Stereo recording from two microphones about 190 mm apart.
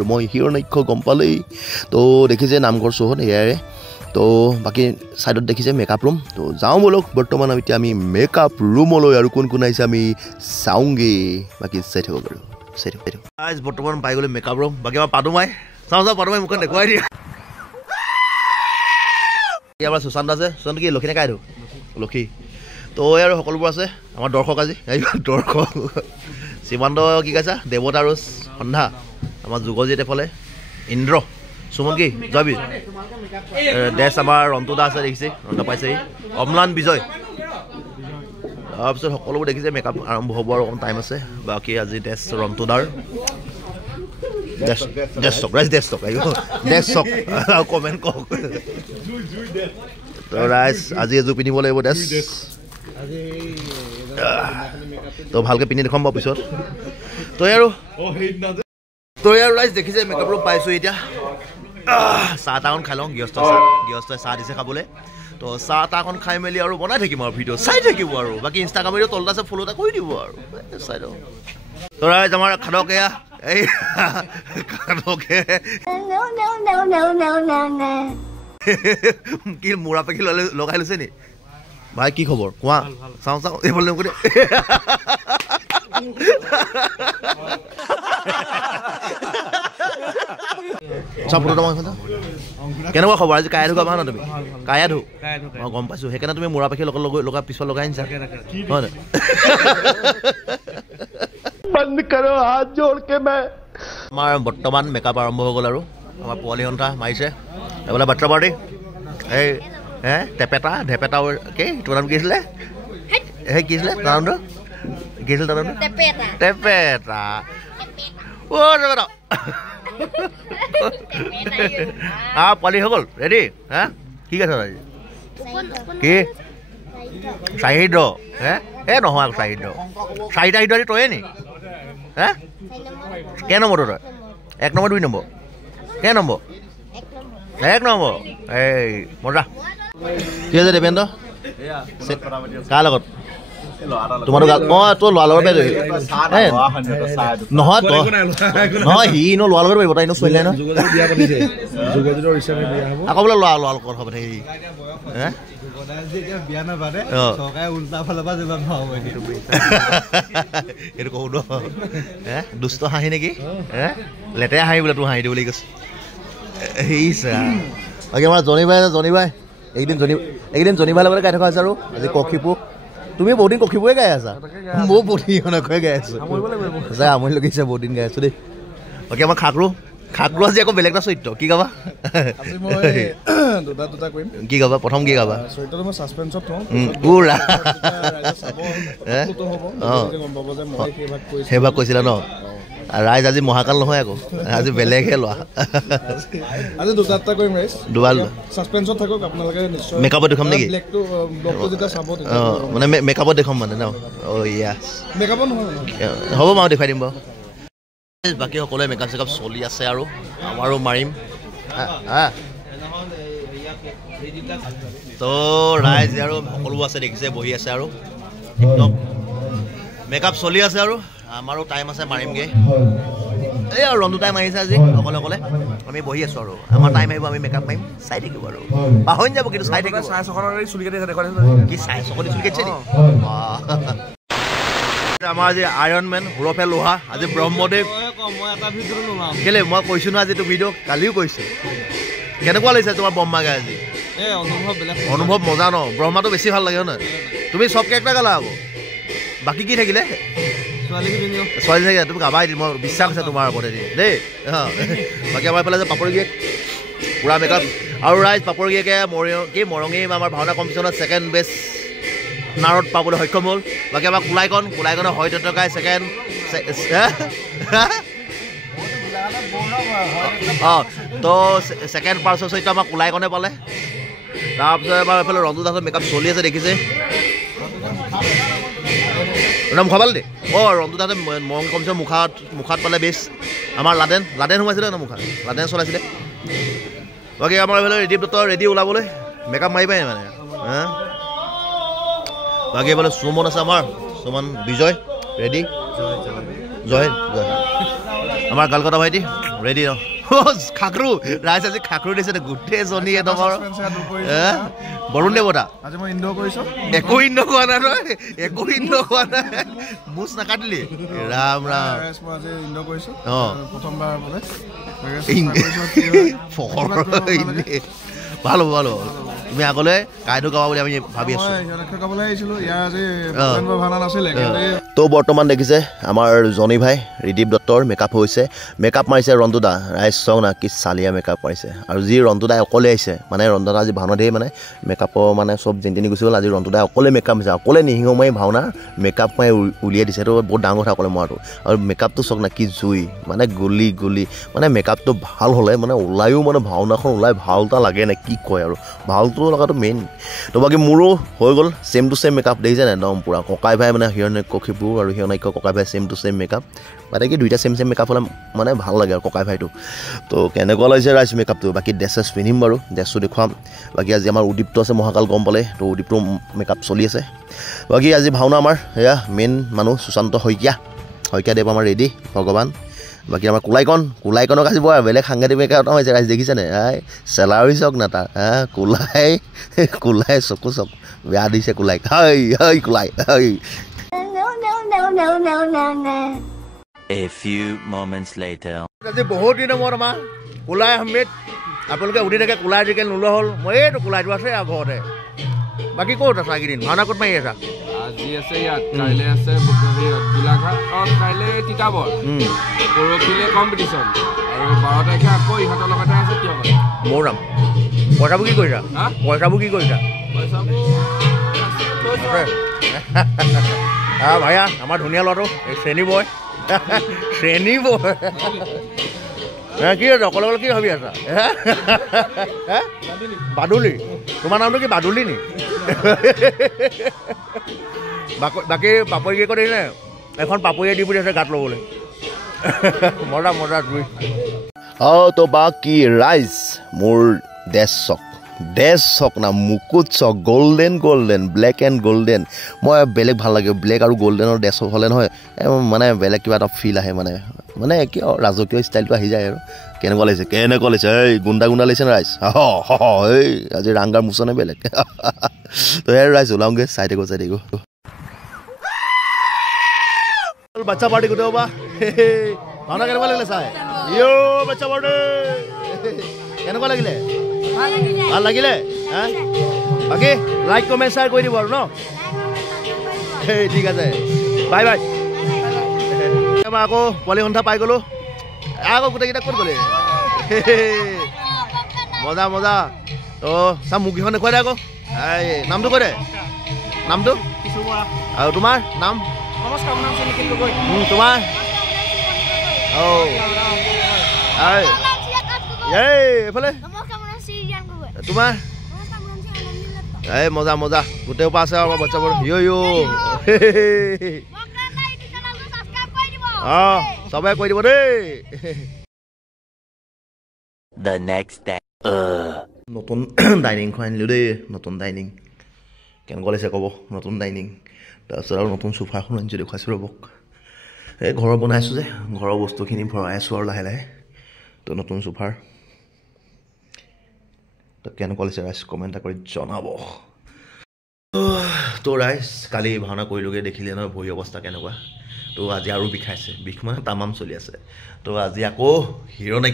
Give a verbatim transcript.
মই হিৰণাক্ষ গম পালেই তো দেখিছে নামঘৰ চৌহদ এয়াৰে তো বাকি সাইডত দেখিছে মেকআপ ৰুম তো যাও বলক বৰ্তমান আমি এতিয়া আমি মেকআপ ৰুমলৈ আৰু কোন কোন আহিছে আমি চাওঁগে বাকি চাই থাকো বাৰু চাই থাকো গাইজ বৰ্তমান পাই গলে মেকআপ ৰুম বাকি আমাৰ পাদুমাই চাও চাও পাদুমাই মুখ দেখুৱাই দিয়া ইয়াৰ সুশান্ত আছে সুশান্ত কি লক্ষী কাই লক্ষী তো আৰু সকলোবোৰ আছে আমাৰ দৰ্শক আজি দৰ্শক সীমান্ত কি কৈছা দেৱতা আৰু সন্ধ্যা আমাৰ যুগজিত এফালে ইন্দ্ৰ সুমন কি যাবি দেশ আমাৰ ৰন্তুদা আছে দেখিছে ৰন্তা পাইছে অমলান বিজয় তাৰপিছত সকলোবোৰ দেখিছে মেকআপ আৰম্ভ হ'ব আৰু কম টাইম আছে বাকি আজি দেশ ৰন্তুদাৰ দেশ দেশ চক ৰাইজ দেশ চক দেশ চক কমেণ্ট কক তো ৰাইজ আজি এযোৰ পিন্ধিব লাগিব দেশ তো ভালকে পিন্ধি দেখাম বাৰু পিছত তো আৰু তো আৰু ৰাইজ দেখিছে মেকআপ ৰুম পাইছো এতিয়া চাহ তাহখন খাই লওঁ গৃহস্থ চাহ গৃহস্থই চাহ দিছে খাবলৈ তো চাহ তাহখন খাই মেলি আৰু বনাই থাকিম আৰু ভিডিঅ' চাই থাকিব আৰু বাকী ইনষ্টাগ্ৰামেও তলত আছে ফ'ল' এটা কৰি দিব আৰু চাই দিওঁ তো ৰাইজ আমাৰ খাদক এয়া এই খাদকে কি মূৰা পাখি লগাই লৈছে নি ভাই কি খবৰ কোৱা চাওঁ চাওঁ এইফালে কেনেকুৱা খবৰ আজি কায়া ধু গাবা না তুমি কায়া ধু মই গম পাইছো সেইকাৰণে তুমি মূৰা পাখি লগত লগা পিছফাল লগাই আনিছা হয় বন্ধ কৰো হাত জোড় কে মই আমাৰ বৰ্তমান মেকআপ আৰম্ভ হৈ গ'ল আৰু আমাৰ পোৱালি সন্থা মাৰিছে এইফালে বাচ্চা পাৰ্টি এই হে টেপেটা ঢেপেটা কি তোৰ নাম কি আছিলে সেই কি আছিলে তাৰ নামটো কি আছিলে তাৰ নামটো টেপেটা টেপেটা অ টেপেটা আ পোৱালি হৈ গ'ল ৰেডি হা কি কৈছ কি চাহিদ হে এ নহয় আকৌ চাহিদ চাৰিটা হিদ তয়ে নি হে কে নম্বৰ তই এক নম্বৰ দুই নম্বৰ কে নম্বৰ এক নম্বৰ এই মজা কি আছে দেবেন্দ্ৰ কাৰ লগত তোমাৰো অঁ তোৰ লোৱাৰ লগত নহয় নহয় সি নো লোৱাৰ লগত পাৰিব তাই নো চলি নাই ন আকৌ বোলে লোৱা লোৱাৰ লগত হ'ব সি এইটো কওঁ ন দুষ্ট হাঁহি নেকি লেতেৰা হাঁহি বোলে তোৰ হাঁহি দিব বুলি কৈছে বাকী আমাৰ জনী ভাই আছে জনী ভাই এইকেইদিন জনী এইকেইদিন জনী ভাই লগতে গাই থকা হৈছে আৰু আজি কক্ষিপু তুমি বহুত দিন কক্ষিপুৱে গাই আছা ময়ো বহুত দিনকৈ গাই আছো যাই আমনি লাগিছে বহুত দিন গাই আছো দেই বাকী আমাৰ খাকৰু খাকৰু আজি আকৌ বেলেগ এটা চৰিত্ৰ কি গাবা দুটা দুটা কৰিম কি গাবা প্ৰথম কি গাবা চৰিত্ৰটো মই সাসপেন্সত থওঁ পুৰা সেইভাগ কৈছিলা ন ৰাইজ আজি মহাকাল নহয় আকৌ আজি বেলেগহে লোৱা আজি দুটা দুটা কৰিম ৰাইজ দুবাল সাসপেন্সত থাকক আপোনালোকে নিশ্চয় মেকআপত দেখাম নেকি ব্লেকটো ব্লকটো যেটা চাব মানে মেকআপত দেখাম মানে ন ও ইয়াস মেকআপত নহয় হ'ব মই দেখাই দিম বাৰু বাকি সকলোৱে মেকআপ চেকআপ চলি আছে আৰু আমাৰো মাৰিম হা তো ৰাইজ আৰু সকলো আছে দেখিছে বহি আছে আৰু একদম মেকআপ চলি আছে আৰু আমাৰো টাইম আছে মাৰিমগে এই আৰু ৰন্ধু টাইম আহিছে আজি অকলে অকলে আমি বহি আছো আৰু আমাৰ টাইম আহিব আমি মেকআপ মাৰিম চাই থাকিব আৰু পাহৰি যাব কিন্তু চাই থাকিব চাই চকৰৰ চুলি কাটি দেখা কি চাই চকৰৰ চুলি কাটিছে নি আমাৰ আজি আয়ৰন মেন ওৰফে লোহা আজি ব্ৰহ্মদেৱ মই এটা ভিডিঅ নলাম কেলে মই কৈছো না আজি তো ভিডিঅ কালিও কৈছো কেনেকুৱা লাগিছে তোমাৰ বম্মা গায় আজি এ অনুভৱ বেলেগ অনুভৱ মজা ন ব্ৰহ্মাটো বেছি ভাল লাগে ন তুমি সব কেকটা গালা আকৌ বাকি কি থাকিলে ছোৱালী থাকে তুমি গাবাই দিম মই বিশ্বাস আছে তোমাৰ ওপৰতে দেই বাকী আমাৰ এইফালে যে পাপৰি গিয়েক পুৰা মেকআপ আৰু ৰাইজ পাপৰি গিয়েকে কি মৰঙী আমাৰ ভাওনা কম্পিটিশ্যনত ছেকেণ্ড বেষ্ট নাৰত পাবলৈ সক্ষম হ'ল বাকী আমাৰ কোলাইকন কোলাইকনৰ হয় টকাই ছেকেণ্ড অঁ তো ছেকেণ্ড পাৰ্চৰ সৈতে আমাৰ কোলাইকনে পালে তাৰপিছত আমাৰ এইফালে ৰঞ্জু দাসৰ মেকআপ চলি আছে দেখিছে মুখা পালে দেই অঁ ৰঞ্জু দাসে মৰং কমছে মুখাত মুখাত পালে বেষ্ট আমাৰ লাডেন লাডেন সোমাইছিলে ন মুখা লাডেন চলাইছিলে বাকী আমাৰ এইফালে ৰেডি দত্ত ৰেডি ওলাবলৈ মেকআপ মাৰিবাই মানে হা বাকী এইফালে সুমন আছে আমাৰ সুমন বিজয় ৰেডি জয় জয় আমাৰ কলকাতা ভাইটি ৰেডি ন খাকৰু ৰাইজ আজি খাকৰু দিছে গোটেই জনী একদম বৰুণ দেৱতা আজি মই ইন্দ কৰিছো একো ইন্দ কোৱা নাই নহয় একো ইন্দ কোৱা নাই মুছ নাকাটিলি ৰাম ৰাম মই আজি ইন্দ কৰিছো প্ৰথমবাৰ বোলে ভালো ভালো তুমি আগলৈ কাইদো গাবা বুলি আমি ভাবি আছো গাবলৈ আহিছিলো ইয়াৰ আজি ভানা নাছিলে তো বৰ্তমান দেখিছে আমাৰ জনী ভাই ৰিদীপ দত্তৰ মেকআপ হৈছে মেকআপ মাৰিছে ৰন্দুদা ৰাইজ সং না কি চালিয়া মেকআপ মাৰিছে আৰু যি ৰন্দুদা অকলে আহিছে মানে ৰন্দুদা আজি ভাওনা দেই মানে মেকআপৰ মানে সব জিন্তিনি গুছি গ'ল আজি ৰন্দুদা অকলে মেকআপ মাৰিছে অকলে নিহিং মাৰি ভাওনা মেকআপ মাৰি উলিয়াই দিছে তো বহুত ডাঙৰ কথা অকলে মৰাটো আৰু মেকআপটো সক না কি জুই মানে গলি গলি মানে মেকআপটো ভাল হলে মানে ওলাইও মানে ভাওনাখন ওলাই ভালটা লাগে না কি কয় আৰু ভালটো লগাটো মেইন তো বাকি মোৰো হৈ গ'ল সেম টু সেম মেকআপ দেখিছে না একদম পুৰা ককাই ভাই মানে হিৰণ্যকশিপু আৰু হিৰণ্যক ককাই ভাই সেম টু সেম মেকআপ মানে কি দুইটা সেম সেম মেকআপ হলে মানে ভাল লাগে আৰু ককাই ভাইটো তো কেনেকুৱা লাগিছে ৰাইজ মেকআপটো বাকি ড্ৰেছেছ পিন্ধিম বাৰু ড্ৰেছটো দেখুৱাম বাকি আজি আমাৰ উদীপ্ত আছে মহাকাল গম পালে তো উদীপ্তৰ মেকআপ চলি আছে বাকি আজি ভাওনা আমাৰ এয়া মেইন মানুহ সুশান্ত শইকীয়া শইকীয়া দেৱ আমাৰ ৰেডি ভগৱান বাকি আমাৰ কুলাইকন কুলাইকনক আজি বৰ বেলেগ সাংঘাতিক মেকআপ হৈছে ৰাইজ দেখিছে নে আই চেলাৰি চক না তাৰ হা কুলাই কুলাই চকু চক বেয়া দিছে Kulai high high Kulai high A few moments later আজি বহুত দিনৰ মূৰত আমাৰ কুলাই আহমেদ আপোনালোকে উঠি থাকে কুলাই জিকেল নোলোৱা হ'ল মই এইটো কুলাইটো আছে ঘৰতে বাকি ক'ত আছা এইকেইদিন ভাওনা ক'ত মাৰি আছা আজি আছে ইয়াত কাইলে আছে গোলাঘাট আৰু কাইলে তিতাবৰ পৰহিলে কম্পিটিশ্যন আৰু বাৰ তাৰিখে আকৌ ইহঁতৰ লগতে আছে কিয় মোৰ নাম পইচাবোৰ কি কৰিছা পইচাবোৰ কি কৰিছা পইচাবোৰ ভাইয়া আমাৰ ধুনীয়া ল'ৰাটো এই শ্ৰেণী বয় শ্ৰেণী বয় কি আছে অকলে অকলে কি ভাবি আছা বাদুলি তোমাৰ নামটো কি বাদুলি নি বাকী পাপৰি কি কৰিছে এখন পাপৰিয়ে দি বুলি আছে গাত ল'বলৈ মজা মজা দুই অঁ তো বাকী ৰাইজ মোৰ ড্ৰেছ চক ড্ৰেছ চক না মুকুট চক golden golden black and golden মই বেলেগ ভাল লাগে ব্লেক আৰু গল্ডেনৰ ড্ৰেছ হ'লে নহয় মানে বেলেগ কিবা এটা ফিল আহে মানে মানে কি ৰাজকীয় ষ্টাইলটো আহি যায় আৰু কেনেকুৱা লাগিছে কেনেকুৱা লাগিছে এই গুণ্ডা গুণ্ডা লাগিছে ৰাইজ এই আজি ৰাংগাৰ মোচনে বেলেগ তো এই ৰাইজ ওলাওঁগৈ চাই থাকোঁ চাই থাকোঁ বাচ্চা পাৰ্টি গোটেই বা ভাওনা কেনেকুৱা লাগিলে চাই ইয়ো বাচ্চা পাৰ্টি কেনেকুৱা লাগিলে ভাল লাগিলে হা বাকী লাইক কমেণ্ট শ্বেয়াৰ কৰি দিব আৰু ন এই ঠিক আছে বাই বাই মই আকৌ পোৱালি সন্থা পাই গ'লোঁ আকৌ গোটেইকেইটা ক'ত গ'লে মজা মজা তো চাম মুখকেইখন দেখুৱাই দে আকৌ এই নামটো কৈ দে নামটো আৰু তোমাৰ নাম নমস্কাৰ নাম নিখিল গগৈ তোমাৰ অঁ এই এইফালে তোমাৰ এই মজা মজা গোটেই পৰা আছে আমাৰ বাচ্চাবোৰ ইয়ো ইয়ো অঁ সবে কৈ দিব দেই The next day নতুন ডাইনিংখন আনিলোঁ দেই নতুন ডাইনিং কেনেকুৱা লাগিছে ক'ব নতুন ডাইনিং তাৰপিছত আৰু নতুন চোফাখন আনিছোঁ দেখুৱাইছোঁ ৰ'বক এই ঘৰৰ বনাইছোঁ যে ঘৰৰ বস্তুখিনি ভৰাই আছোঁ আৰু লাহে লাহে তো নতুন চোফাৰ তো কেনেকুৱা লাগিছে ৰাইজ কমেণ্ট এটা কৰি জনাব তো ৰাইজ কালি ভাওনা কৰিলোগৈ দেখিলে নহয় ভৰি অৱস্থা কেনেকুৱা তো আজি আৰু বিষাইছে বিষ মানে তামাম চলি আছে তো আজি আকৌ হিৰণ্যক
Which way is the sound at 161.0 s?
10° right (ahead or behind).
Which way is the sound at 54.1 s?
15° left (ahead or behind).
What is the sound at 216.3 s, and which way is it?
Speech, 30° left (ahead or behind).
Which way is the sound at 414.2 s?
15° left (ahead or behind).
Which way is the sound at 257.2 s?
5° left (ahead or behind).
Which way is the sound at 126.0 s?
10° left (ahead or behind).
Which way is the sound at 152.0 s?
40° right (ahead or behind).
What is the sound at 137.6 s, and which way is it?
A man's voice, 10° left (ahead or behind).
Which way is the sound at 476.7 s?
5° left (ahead or behind).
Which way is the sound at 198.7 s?
30° left (ahead or behind).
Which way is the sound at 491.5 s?
45° left (ahead or behind).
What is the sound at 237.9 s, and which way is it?
Speech, 20° left (ahead or behind).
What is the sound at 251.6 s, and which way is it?
A man's voice, 10° left (ahead or behind).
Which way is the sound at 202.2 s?
Centre (ahead or behind).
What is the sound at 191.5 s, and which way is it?
A man's voice, 5° left (ahead or behind).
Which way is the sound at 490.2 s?
25° left (ahead or behind).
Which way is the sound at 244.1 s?
25° left (ahead or behind).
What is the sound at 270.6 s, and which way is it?
A man's voice, 5° left (ahead or behind).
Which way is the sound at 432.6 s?
10° left (ahead or behind).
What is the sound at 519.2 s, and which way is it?
Speech, 30° left (ahead or behind).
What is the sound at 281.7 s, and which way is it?
A man's voice, 5° left (ahead or behind).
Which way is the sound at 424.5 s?
10° left (ahead or behind).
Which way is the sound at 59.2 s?
10° left (ahead or behind).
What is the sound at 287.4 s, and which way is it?
A man's voice, 5° left (ahead or behind).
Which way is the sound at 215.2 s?
5° left (ahead or behind).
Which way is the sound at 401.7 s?
5° left (ahead or behind).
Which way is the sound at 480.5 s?
5° left (ahead or behind).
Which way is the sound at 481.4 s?
25° left (ahead or behind).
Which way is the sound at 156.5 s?
20° left (ahead or behind).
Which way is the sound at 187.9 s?
5° left (ahead or behind).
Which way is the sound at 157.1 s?
10° left (ahead or behind).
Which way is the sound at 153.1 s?
5° left (ahead or behind).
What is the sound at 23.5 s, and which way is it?
A man's voice, 5° left (ahead or behind).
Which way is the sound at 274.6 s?
5° left (ahead or behind).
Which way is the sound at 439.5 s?
15° left (ahead or behind).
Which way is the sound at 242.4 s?
10° left (ahead or behind).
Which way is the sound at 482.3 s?
Centre (ahead or behind).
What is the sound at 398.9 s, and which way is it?
Speech, 10° left (ahead or behind).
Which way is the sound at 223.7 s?
10° left (ahead or behind).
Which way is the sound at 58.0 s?
75° left (ahead or behind).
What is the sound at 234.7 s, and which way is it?
A man's voice, centre (ahead or behind).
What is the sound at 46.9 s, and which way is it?
Speech, 15° left (ahead or behind).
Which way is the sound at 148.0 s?
55° right (ahead or behind).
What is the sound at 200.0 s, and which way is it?
A man's voice, centre (ahead or behind).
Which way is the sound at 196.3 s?
30° left (ahead or behind).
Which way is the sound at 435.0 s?
5° left (ahead or behind).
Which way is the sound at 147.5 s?
Centre (ahead or behind).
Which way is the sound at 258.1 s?
5° left (ahead or behind).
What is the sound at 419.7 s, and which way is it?
Speech, 10° left (ahead or behind).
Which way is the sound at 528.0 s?
5° right (ahead or behind).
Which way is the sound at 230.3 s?
10° right (ahead or behind).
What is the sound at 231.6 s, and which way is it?
A man's voice, 15° left (ahead or behind).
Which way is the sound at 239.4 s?
5° left (ahead or behind).